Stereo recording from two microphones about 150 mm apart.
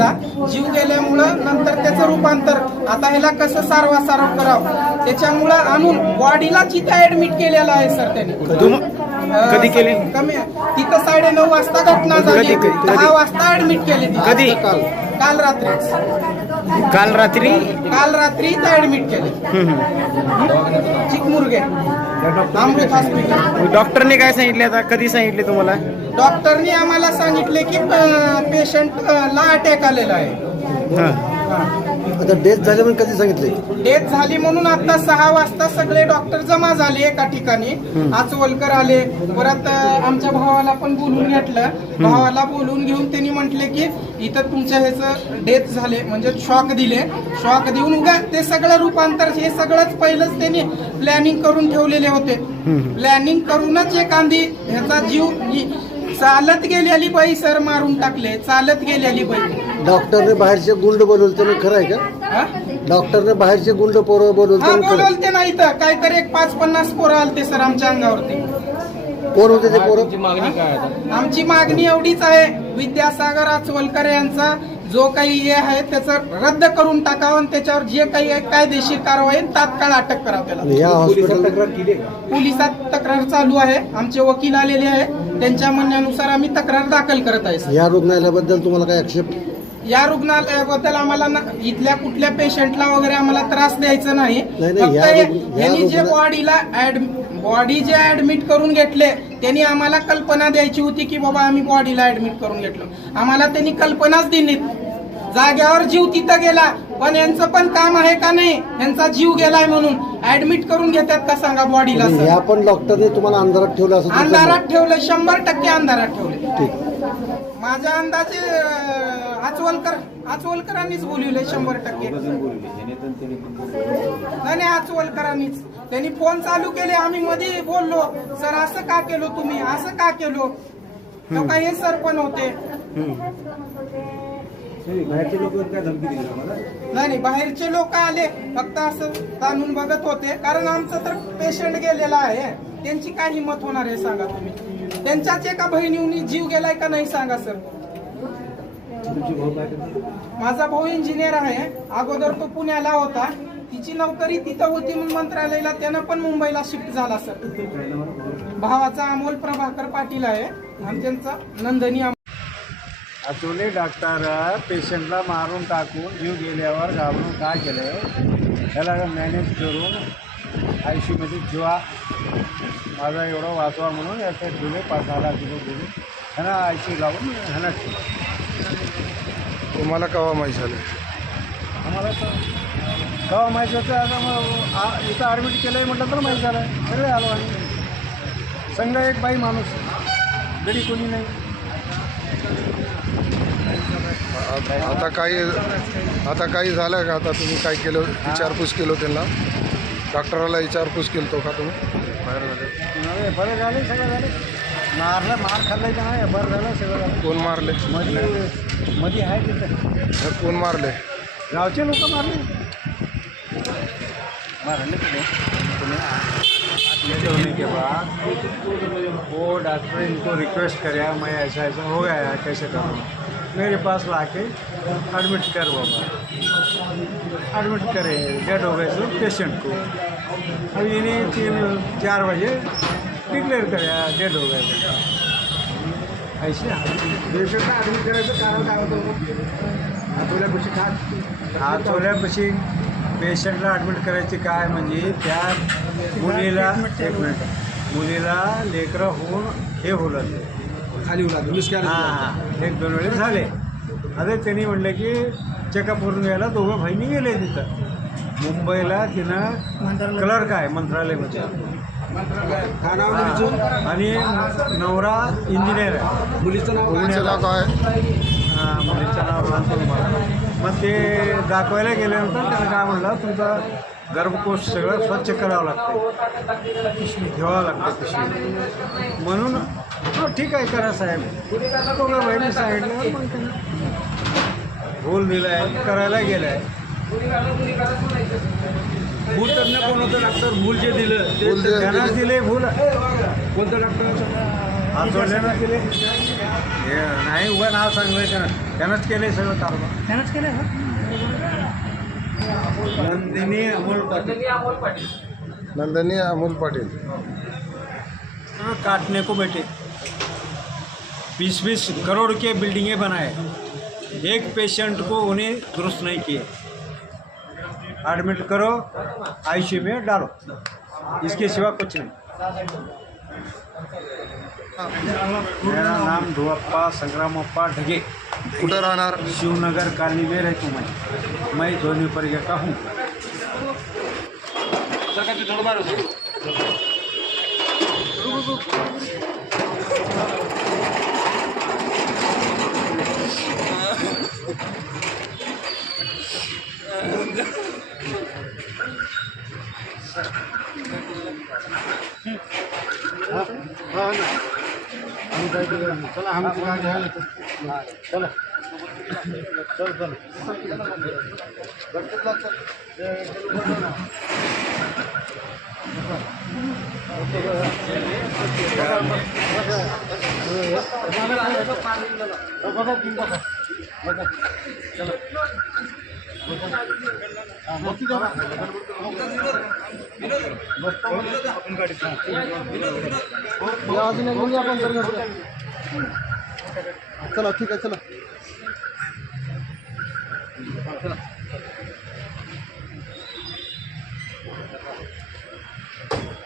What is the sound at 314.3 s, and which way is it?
A man's voice, centre (ahead or behind).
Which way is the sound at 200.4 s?
5° left (ahead or behind).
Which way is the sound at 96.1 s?
40° right (ahead or behind).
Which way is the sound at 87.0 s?
35° right (ahead or behind).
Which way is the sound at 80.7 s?
25° left (ahead or behind).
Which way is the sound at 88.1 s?
25° left (ahead or behind).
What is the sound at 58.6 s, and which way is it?
Speech, 40° right (ahead or behind).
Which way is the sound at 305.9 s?
5° left (ahead or behind).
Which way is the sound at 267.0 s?
Centre (ahead or behind).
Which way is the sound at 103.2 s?
40° right (ahead or behind).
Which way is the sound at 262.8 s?
90° right.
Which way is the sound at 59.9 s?
25° left (ahead or behind).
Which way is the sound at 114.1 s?
40° right (ahead or behind).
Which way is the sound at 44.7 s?
40° right (ahead or behind).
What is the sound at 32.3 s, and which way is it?
Speech, 25° left (ahead or behind).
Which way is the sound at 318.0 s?
5° right (ahead or behind).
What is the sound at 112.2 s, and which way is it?
A man's voice, 40° left (ahead or behind).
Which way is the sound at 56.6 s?
45° right (ahead or behind).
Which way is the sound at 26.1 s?
35° right (ahead or behind).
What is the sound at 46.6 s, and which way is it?
A woman's voice, 40° right (ahead or behind).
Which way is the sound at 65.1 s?
45° right (ahead or behind).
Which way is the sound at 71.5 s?
35° right (ahead or behind).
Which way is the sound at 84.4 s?
35° right (ahead or behind).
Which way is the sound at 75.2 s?
40° right (ahead or behind).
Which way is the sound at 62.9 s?
30° left (ahead or behind).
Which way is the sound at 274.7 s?
5° right (ahead or behind).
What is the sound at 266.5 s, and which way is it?
A man's voice, 90° right.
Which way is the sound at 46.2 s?
40° right (ahead or behind).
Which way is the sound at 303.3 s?
90° right.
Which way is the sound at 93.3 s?
35° right (ahead or behind).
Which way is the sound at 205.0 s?
35° left (ahead or behind).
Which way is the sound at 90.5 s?
45° right (ahead or behind).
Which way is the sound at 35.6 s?
30° right (ahead or behind).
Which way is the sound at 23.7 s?
10° right (ahead or behind).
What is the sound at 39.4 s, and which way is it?
A woman's voice, 35° right (ahead or behind).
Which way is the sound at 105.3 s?
40° right (ahead or behind).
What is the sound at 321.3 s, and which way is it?
A man's voice, 5° right (ahead or behind).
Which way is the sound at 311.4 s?
5° right (ahead or behind).